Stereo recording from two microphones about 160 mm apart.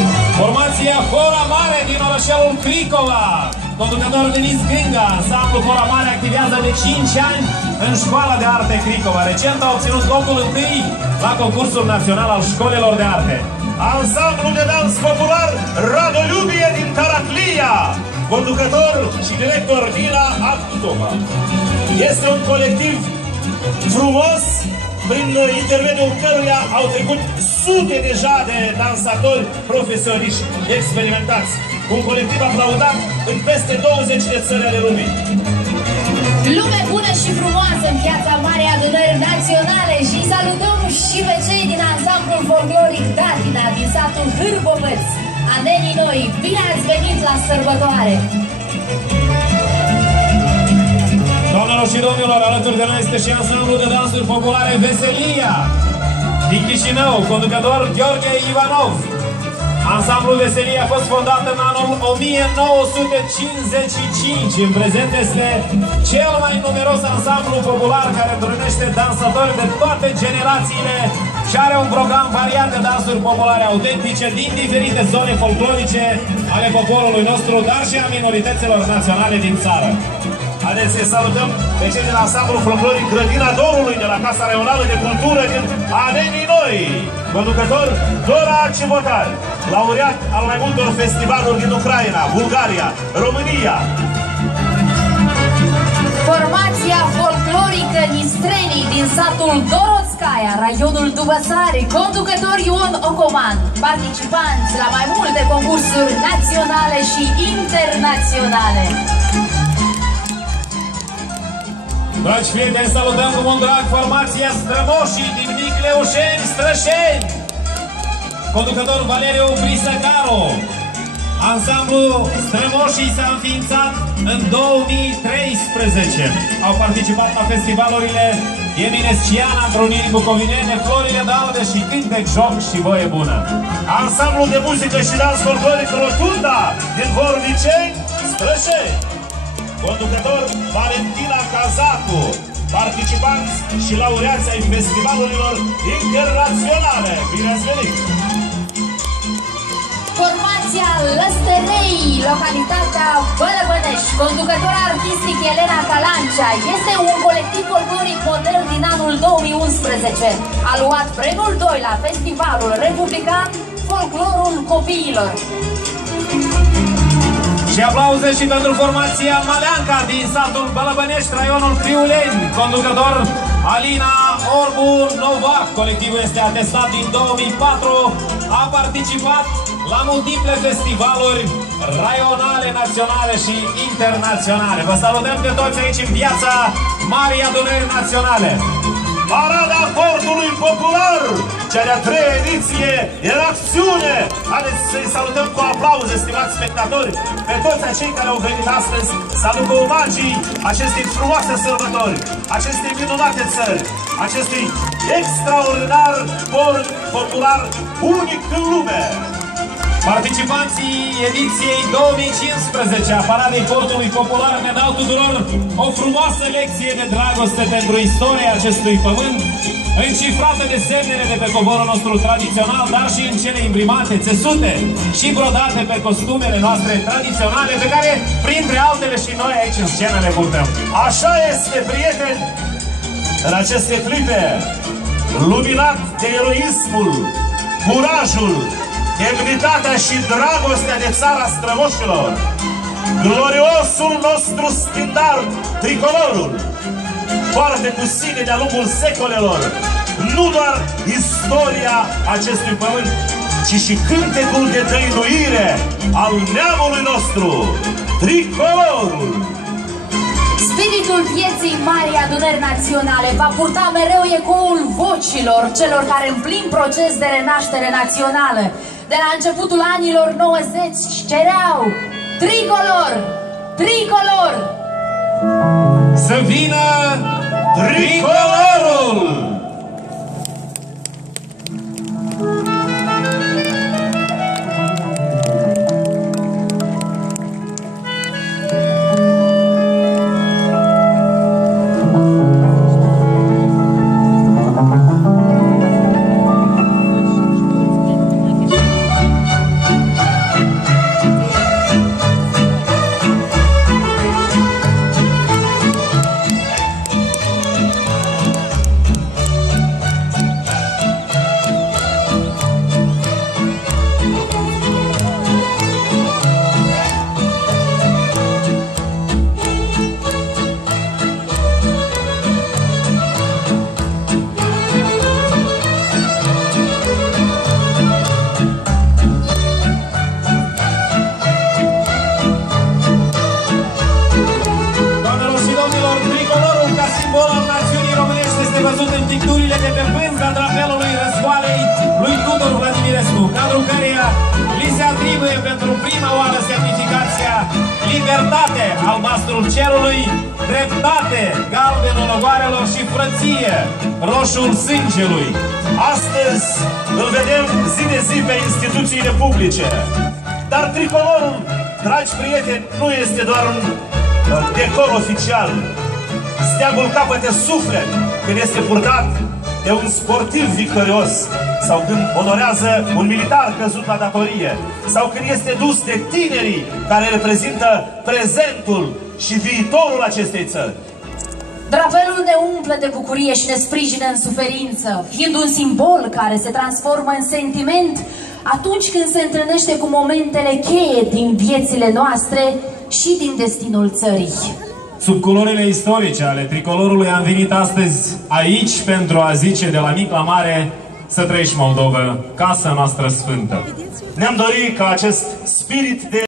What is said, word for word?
Formația Hora Mare din orășelul Cricova, conducător Denis Gânga. Ansamblul Hora Mare activează de cinci ani în Școala de Arte Cricova. Recent a obținut locul întâi la concursul național al școlilor de arte. Ansamblul de dans popular Radolubie din Taraclia, conducător și director Nina Actova. Este un colectiv frumos, prin intermediul căruia au trecut sute deja de dansatori profesioniști experimentați. Un colectiv aplaudat în peste douăzeci de țări ale lumii. Lume bună și frumoasă în piața Marei Adunări Naționale și salutăm și pe cei din ansamblul folcloric Datina din satul Hârbovăț. Anenii noi, bine ați venit la sărbătoare! Doamnelor și domnilor, alături de noi este și ansamblul de dansuri populare Veselia din Chișinău, conducător Gheorghe Ivanov. Ansamblul Veselia a fost fondat în anul o mie nouă sute cincizeci și cinci. În prezent este cel mai numeros ansamblu popular care întrunește dansatori de toate generațiile și are un program variat de dansuri populare autentice din diferite zone folclorice ale poporului nostru, dar și a minorităților naționale din țară. Haideți să salutăm pe cei din ansamblul folcloric Grădina Dorului de la Casa Regională de Cultură din Anenii Noi, conducător Dora Civotar, laureat al mai multor festivaluri din Ucraina, Bulgaria, România. Formația folclorică Nistrenii din satul Dorotskaya, raionul Dubăsari, conducător Ion Ocoman, participanți la mai multe concursuri naționale și internaționale. Dragi prieteni, salutăm cu mult drag formația Strămoșii din Micleușeni, Strășeni, conducător Valeriu Prisăcaru. Ansamblu Strămoșii s-a înființat în două mii treisprezece. Au participat la festivalurile Eminesciana, Întruniri Bucovinene, Florile d'Albe și Cântec, Joc și Voie Bună. Ansamblul de muzică și dans folcloric Rotunda din Vorniceni, Strășeni, conducător Valentina Cazacu, participanți și laureați ai festivalurilor internaționale. Bine ați venit! Formația Lăstărei, localitatea Bălăbănești, conducător artistic Elena Calancea, este un colectiv folcloric model din anul două mii unsprezece. A luat premiul doi la Festivalul Republican Folclorul Copiilor. Și aplauze și pentru formația Maleanca din satul Bălăbănești, raionul Criuleni, conducător Alina Orbu Novac. Colectivul este atestat din două mii patru, a participat la multiple festivaluri raionale, naționale și internaționale. Vă salutăm pe toți aici în piața Marii Adunări Naționale. Parada Portului Popular, cea de-a treia ediție, e în acțiune! Haideți să-i salutăm cu aplauze, stimați spectatori, pe toți acei care au venit astăzi să aducă omagii acestei frumoase sărbători, acestei minunate țări, acestui extraordinar port popular unic în lume. Participanții ediției două mii cincisprezece a Paradei Portului Popular ne-au tuturor o frumoasă lecție de dragoste pentru istoria acestui pământ, încifrată de semnele de pe covorul nostru tradițional, dar și în cele imprimate, țesute și brodate pe costumele noastre tradiționale, pe care, printre altele, și noi aici în scenă le purtăm. Așa este, prieteni, în aceste clipe, luminat de eroismul, curajul, demnitatea și dragostea de țara strămoșilor, gloriosul nostru standard, tricolorul, poartă cu sine de-a lungul secolelor nu doar istoria acestui pământ, ci și cântecul de dăinuire al neamului nostru, tricolorul. Spiritul vieții Marii Adunări Naționale va purta mereu ecoul vocilor celor care în plin proces de renaștere națională de la începutul anilor nouăzeci cereau tricolor, tricolor. Să vină tricolorul! De pe pânza drapelului răscoalei lui Tudor Vladimirescu, cadrul căreia li se atribuie pentru prima oară semnificația libertate, albastrul cerului, dreptate, galbenul ogoarelor și frăție, roșul sângelui. Astăzi îl vedem zi de zi pe instituțiile publice, dar tricolorul, dragi prieteni, nu este doar un decor oficial. Steagul capătă suflet când este purtat de un sportiv victorios, sau când onorează un militar căzut la datorie, sau când este dus de tinerii care reprezintă prezentul și viitorul acestei țări. Drapelul ne umple de bucurie și ne sprijină în suferință, fiind un simbol care se transformă în sentiment atunci când se întâlnește cu momentele cheie din viețile noastre și din destinul țării. Sub culorile istorice ale tricolorului am venit astăzi aici pentru a zice de la mic la mare: să trăiești Moldova, casa noastră sfântă. Ne-am dorit ca acest spirit de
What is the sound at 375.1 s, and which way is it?
A man's voice, 10° left (ahead or behind).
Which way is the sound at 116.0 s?
5° left (ahead or behind).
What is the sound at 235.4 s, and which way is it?
Speech, 10° right (ahead or behind).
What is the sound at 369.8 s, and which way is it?
A man's voice, 20° left (ahead or behind).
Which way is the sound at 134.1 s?
Centre (ahead or behind).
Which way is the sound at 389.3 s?
15° left (ahead or behind).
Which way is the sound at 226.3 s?
30° right (ahead or behind).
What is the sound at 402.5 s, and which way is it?
A woman's voice, 10° left (ahead or behind).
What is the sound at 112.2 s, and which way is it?
Speech, 30° left (ahead or behind).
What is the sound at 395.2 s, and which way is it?
A man's voice, 20° right (ahead or behind).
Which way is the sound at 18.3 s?
20° right (ahead or behind).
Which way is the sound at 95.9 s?
5° left (ahead or behind).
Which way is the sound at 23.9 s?
40° right (ahead or behind).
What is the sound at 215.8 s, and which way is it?
A man's voice, 40° right (ahead or behind).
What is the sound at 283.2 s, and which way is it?
Music, 5° left (ahead or behind).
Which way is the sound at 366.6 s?
5° left (ahead or behind).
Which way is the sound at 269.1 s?
5° left (ahead or behind).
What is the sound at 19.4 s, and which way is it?
A man's voice, 35° right (ahead or behind).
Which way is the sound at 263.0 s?
15° right (ahead or behind).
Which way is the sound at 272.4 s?
5° left (ahead or behind).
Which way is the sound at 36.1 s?
45° right (ahead or behind).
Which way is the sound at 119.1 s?
35° right (ahead or behind).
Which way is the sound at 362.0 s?
10° left (ahead or behind).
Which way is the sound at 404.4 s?
10° left (ahead or behind).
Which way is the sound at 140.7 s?
50° left (ahead or behind).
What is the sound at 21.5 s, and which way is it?
Speech, 35° right (ahead or behind).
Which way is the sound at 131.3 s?
25° right (ahead or behind).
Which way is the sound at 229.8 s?
5° left (ahead or behind).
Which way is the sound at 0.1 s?
45° right (ahead or behind).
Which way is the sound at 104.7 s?
5° left (ahead or behind).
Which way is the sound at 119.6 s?
40° right (ahead or behind).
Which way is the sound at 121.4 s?
50° right (ahead or behind).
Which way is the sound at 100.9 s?
5° right (ahead or behind).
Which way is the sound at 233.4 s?
20° right (ahead or behind).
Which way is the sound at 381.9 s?
5° left (ahead or behind).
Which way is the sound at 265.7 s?
Centre (ahead or behind).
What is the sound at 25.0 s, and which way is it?
A man's voice, 40° right (ahead or behind).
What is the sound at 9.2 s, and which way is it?
Speech, 20° right (ahead or behind).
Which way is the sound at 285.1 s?
60° right (ahead or behind).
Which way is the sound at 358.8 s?
5° left (ahead or behind).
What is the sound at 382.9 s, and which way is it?
A woman's voice, 5° left (ahead or behind).